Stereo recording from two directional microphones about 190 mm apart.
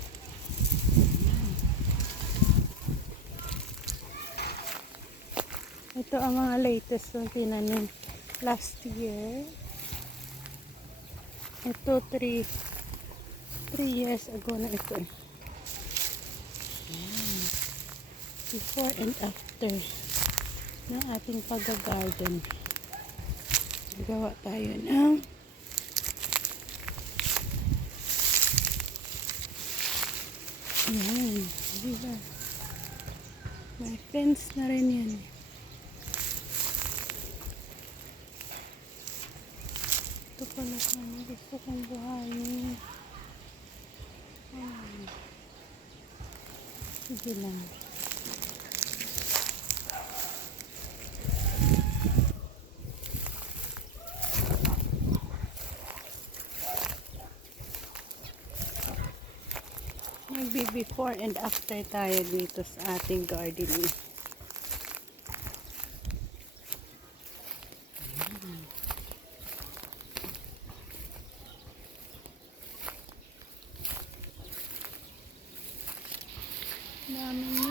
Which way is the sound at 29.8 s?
Centre (ahead or behind).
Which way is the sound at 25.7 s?
Centre (ahead or behind).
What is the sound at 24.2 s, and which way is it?
Speech, 10° left (ahead or behind).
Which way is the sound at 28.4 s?
5° left (ahead or behind).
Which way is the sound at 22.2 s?
15° right (ahead or behind).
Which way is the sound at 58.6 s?
15° right (ahead or behind).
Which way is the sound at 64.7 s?
5° right (ahead or behind).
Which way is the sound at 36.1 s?
10° right (ahead or behind).